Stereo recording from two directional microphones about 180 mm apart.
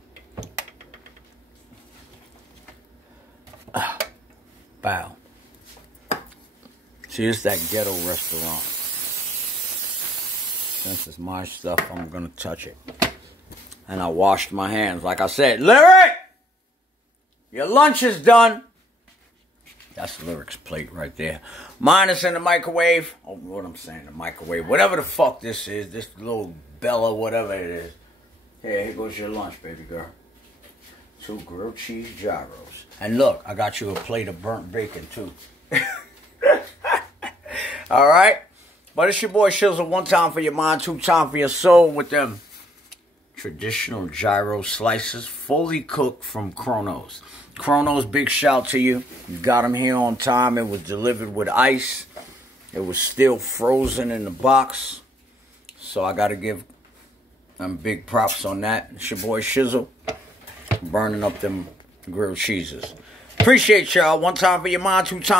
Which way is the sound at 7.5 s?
20° right (ahead or behind).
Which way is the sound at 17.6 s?
10° left (ahead or behind).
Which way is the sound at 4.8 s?
10° right (ahead or behind).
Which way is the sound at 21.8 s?
Centre (ahead or behind).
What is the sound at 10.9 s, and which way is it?
Dishes, 15° right (ahead or behind).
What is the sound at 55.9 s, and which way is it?
Speech, centre (ahead or behind).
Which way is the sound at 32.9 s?
5° left (ahead or behind).